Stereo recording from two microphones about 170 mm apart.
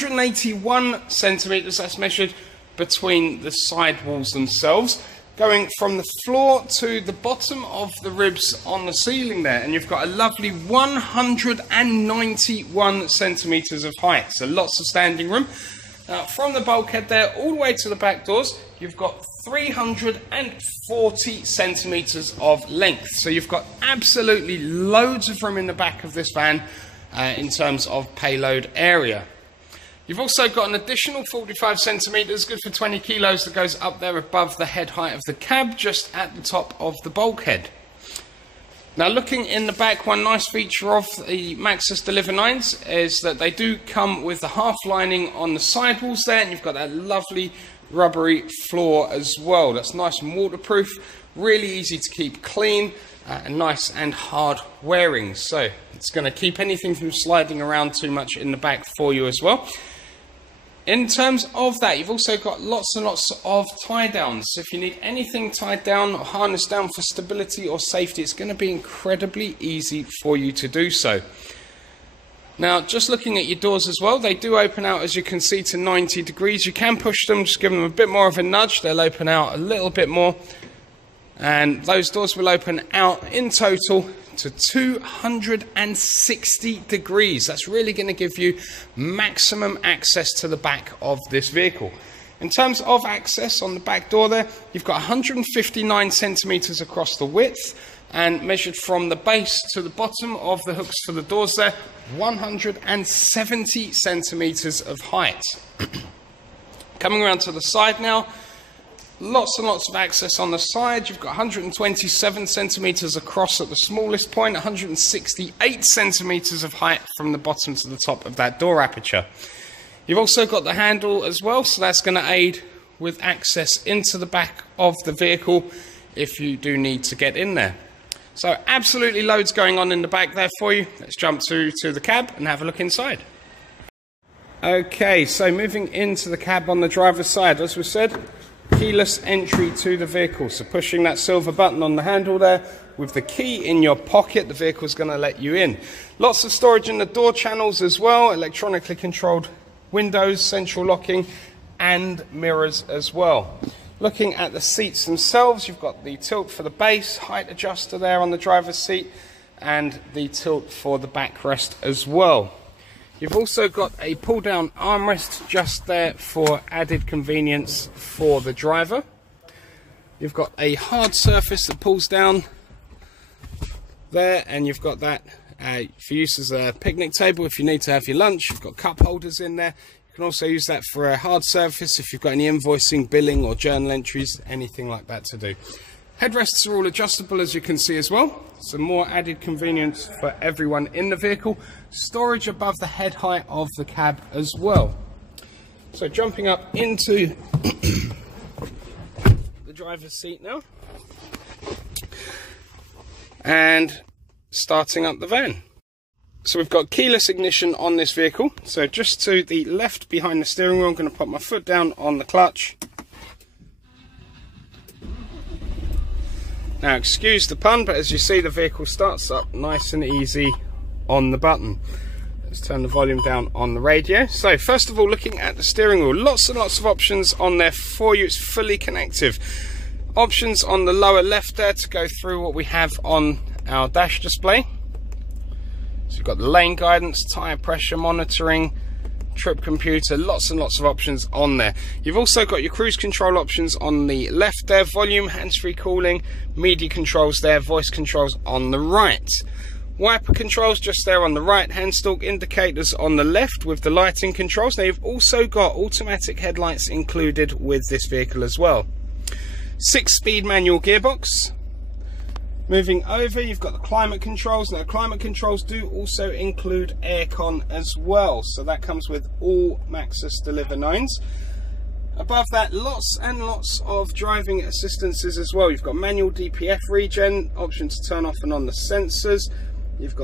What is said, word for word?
one hundred eighty-one centimetres, that's measured between the side walls themselves, going from the floor to the bottom of the ribs on the ceiling there, and you've got a lovely one hundred ninety-one centimetres of height, so lots of standing room. Now, from the bulkhead there all the way to the back doors, you've got three hundred forty centimetres of length, so you've got absolutely loads of room in the back of this van uh, in terms of payload area. You've also got an additional forty-five centimetres, good for twenty kilos, that goes up there above the head height of the cab, just at the top of the bulkhead. Now, looking in the back, one nice feature of the Maxus Deliver nines is that they do come with the half lining on the sidewalls there, and you've got that lovely rubbery floor as well. That's nice and waterproof, really easy to keep clean, uh, and nice and hard wearing. So it's going to keep anything from sliding around too much in the back for you as well. In terms of that, you've also got lots and lots of tie downs. So if you need anything tied down or harnessed down for stability or safety, it's going to be incredibly easy for you to do so. Now, just looking at your doors as well, they do open out, as you can see, to ninety degrees. You can push them, just give them a bit more of a nudge. They'll open out a little bit more. And those doors will open out in total to two hundred sixty degrees. That's really going to give you maximum access to the back of this vehicle. In terms of access on the back door there, you've got one hundred fifty-nine centimetres across the width, and measured from the base to the bottom of the hooks for the doors there, one hundred seventy centimetres of height. Coming around to the side now, lots and lots of access on the side. You've got one hundred twenty-seven centimetres across at the smallest point, one hundred sixty-eight centimetres of height from the bottom to the top of that door aperture. You've also got the handle as well, so that's going to aid with access into the back of the vehicle if you do need to get in there. So absolutely loads going on in the back there for you. Let's jump to, to the cab and have a look inside. Okay, so moving into the cab on the driver's side, as we said, keyless entry to the vehicle. So pushing that silver button on the handle there with the key in your pocket, the vehicle is going to let you in. Lots of storage in the door channels as well, electronically controlled windows, central locking, and mirrors as well. Looking at the seats themselves, you've got the tilt for the base, height adjuster there on the driver's seat, and the tilt for the backrest as well. You've also got a pull-down armrest just there for added convenience for the driver. You've got a hard surface that pulls down there, and you've got that uh, for use as a picnic table if you need to have your lunch. You've got cup holders in there. You can also use that for a hard surface if you've got any invoicing, billing or journal entries, anything like that to do. Headrests are all adjustable, as you can see as well. Some more added convenience for everyone in the vehicle. Storage above the head height of the cab as well. So jumping up into the driver's seat now. And starting up the van. So we've got keyless ignition on this vehicle. So just to the left behind the steering wheel, I'm going to put my foot down on the clutch. Now, excuse the pun, but as you see, the vehicle starts up nice and easy on the button. Let's turn the volume down on the radio. So first of all, looking at the steering wheel, lots and lots of options on there for you. It's fully connective. Options on the lower left there to go through what we have on our dash display. So you've got the lane guidance, tyre pressure monitoring, trip computer, lots and lots of options on there. You've also got your cruise control options on the left there, volume, hands-free calling, media controls there, voice controls on the right. Wiper controls just there on the right, hand stalk indicators on the left with the lighting controls. Now you've also got automatic headlights included with this vehicle as well. Six-speed manual gearbox. Moving over, you've got the climate controls. Now, climate controls do also include aircon as well, so that comes with all Maxus Deliver nines. Above that, lots and lots of driving assistances as well. You've got manual D P F regen, option to turn off and on the sensors. You've got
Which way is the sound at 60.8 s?
5° right (ahead or behind).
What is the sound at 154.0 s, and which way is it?
Speech, 25° left (ahead or behind).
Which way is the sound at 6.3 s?
Centre (ahead or behind).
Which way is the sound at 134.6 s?
Centre (ahead or behind).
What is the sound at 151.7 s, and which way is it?
A man's voice, 10° right (ahead or behind).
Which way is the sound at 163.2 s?
10° right (ahead or behind).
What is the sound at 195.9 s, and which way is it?
A man's voice, 45° right (ahead or behind).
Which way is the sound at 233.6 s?
5° left (ahead or behind).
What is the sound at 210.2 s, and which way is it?
Speech, 20° right (ahead or behind).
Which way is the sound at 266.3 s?
40° right (ahead or behind).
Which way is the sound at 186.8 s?
60° left (ahead or behind).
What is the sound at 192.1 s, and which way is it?
Speech, 20° right (ahead or behind).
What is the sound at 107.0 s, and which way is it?
Speech, 5° left (ahead or behind).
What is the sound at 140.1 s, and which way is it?
A man's voice, 5° right (ahead or behind).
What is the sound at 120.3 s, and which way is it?
A man's voice, centre (ahead or behind).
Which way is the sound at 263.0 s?
45° right (ahead or behind).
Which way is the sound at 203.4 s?
5° left (ahead or behind).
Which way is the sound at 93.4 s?
20° left (ahead or behind).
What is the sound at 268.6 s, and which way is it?
Speech, 30° right (ahead or behind).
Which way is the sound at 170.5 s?
75° left (ahead or behind).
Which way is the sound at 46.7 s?
5° right (ahead or behind).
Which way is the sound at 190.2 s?
20° left (ahead or behind).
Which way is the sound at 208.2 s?
10° left (ahead or behind).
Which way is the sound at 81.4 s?
5° left (ahead or behind).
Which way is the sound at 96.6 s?
20° left (ahead or behind).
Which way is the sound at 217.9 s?
20° right (ahead or behind).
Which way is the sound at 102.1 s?
25° left (ahead or behind).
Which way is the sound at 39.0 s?
Centre (ahead or behind).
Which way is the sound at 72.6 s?
Centre (ahead or behind).